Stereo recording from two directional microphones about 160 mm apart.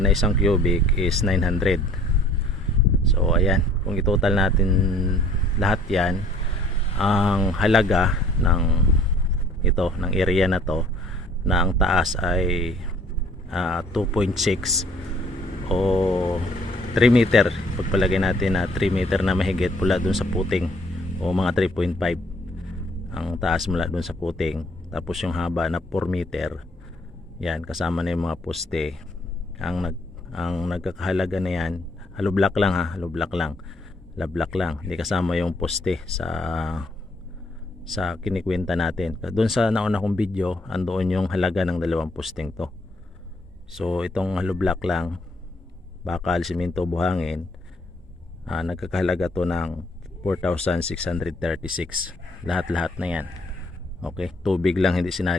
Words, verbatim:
na isang cubic is nine hundred. So ayan, kung i-total natin lahat yan, ang halaga ng ito, ng area na to, na ang taas ay uh, two point six o three meter, pagpalagay natin na three meter na mahigit mula dun sa puting, o mga three point five ang taas mula dun sa puting. Tapos yung haba na four meter, yan, kasama na yung mga poste. Ang, nag, ang nagkakahalaga na yan, hollow block lang ha, hollow block lang, hollow block lang, hindi kasama yung poste sa sa kinikwenta natin. Doon sa nauna kong video, andoon yung halaga ng dalawang posting to. So itong hollow block lang, bakal, simento, buhangin, uh, nagkakahalaga to ng four thousand six hundred thirty-six. Lahat-lahat na yan. Okay, tubig lang hindi sinali.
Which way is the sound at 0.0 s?
Centre (ahead or behind).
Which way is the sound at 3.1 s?
Centre (ahead or behind).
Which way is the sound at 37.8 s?
Centre (ahead or behind).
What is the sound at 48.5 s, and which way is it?
Speech, centre (ahead or behind).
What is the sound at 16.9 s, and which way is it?
Speech, 5° right (ahead or behind).